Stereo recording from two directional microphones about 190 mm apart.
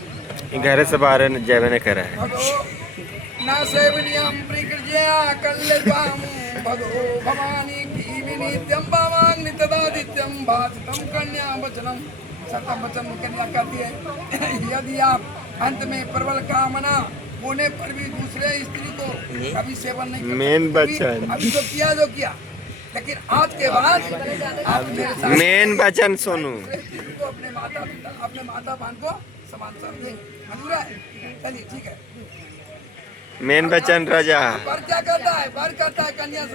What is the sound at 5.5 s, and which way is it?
Speech, 20° right (ahead or behind).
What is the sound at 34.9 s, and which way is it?
Speech, 40° right (ahead or behind).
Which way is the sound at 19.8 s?
20° right (ahead or behind).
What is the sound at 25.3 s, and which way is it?
Speech, 5° left (ahead or behind).